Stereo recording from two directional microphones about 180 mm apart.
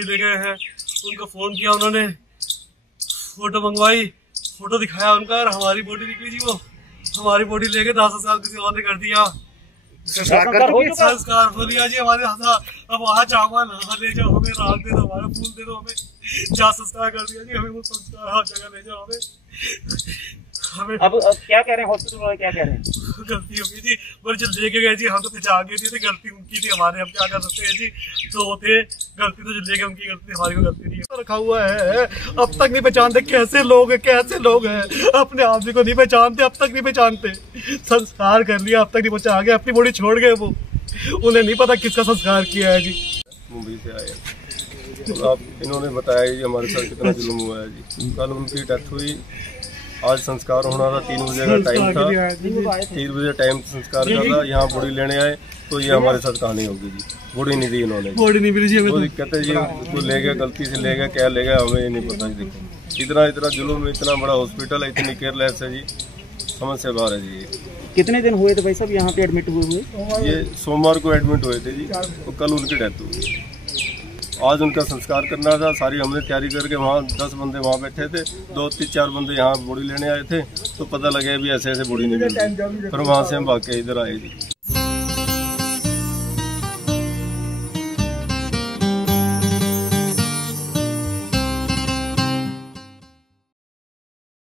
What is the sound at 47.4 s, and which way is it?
Speech, centre (ahead or behind).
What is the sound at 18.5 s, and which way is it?
A man's voice, 10° right (ahead or behind).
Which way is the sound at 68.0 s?
45° left (ahead or behind).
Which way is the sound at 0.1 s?
10° right (ahead or behind).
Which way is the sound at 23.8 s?
10° right (ahead or behind).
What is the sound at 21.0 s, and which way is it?
Speech, 45° left (ahead or behind).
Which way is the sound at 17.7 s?
35° right (ahead or behind).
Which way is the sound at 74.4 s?
Centre (ahead or behind).